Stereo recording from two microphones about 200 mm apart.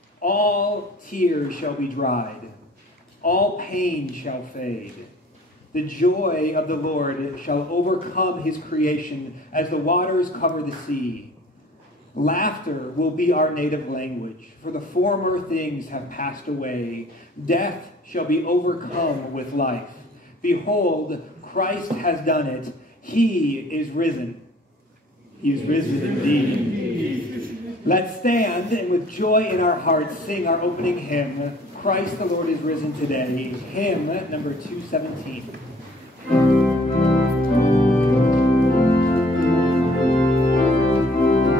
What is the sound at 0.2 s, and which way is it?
A man's voice, 45° left (ahead or behind).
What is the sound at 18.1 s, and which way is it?
A man's voice, 45° left (ahead or behind).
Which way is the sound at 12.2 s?
45° left (ahead or behind).